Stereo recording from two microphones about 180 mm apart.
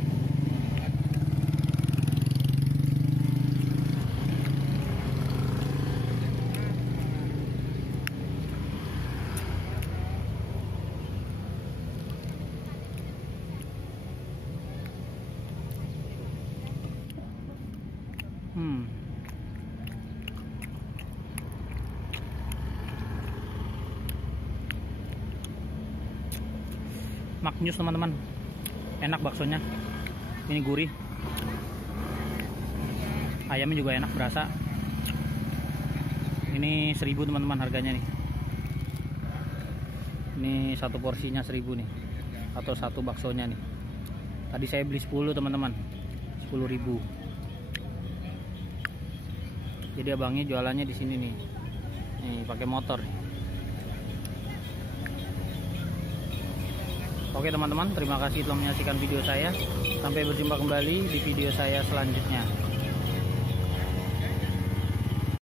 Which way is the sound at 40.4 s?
15° right (ahead or behind).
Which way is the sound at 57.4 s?
10° right (ahead or behind).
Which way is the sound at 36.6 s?
15° right (ahead or behind).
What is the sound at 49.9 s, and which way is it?
Speech, 15° right (ahead or behind).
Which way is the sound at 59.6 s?
25° right (ahead or behind).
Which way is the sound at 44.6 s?
15° right (ahead or behind).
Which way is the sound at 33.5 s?
15° right (ahead or behind).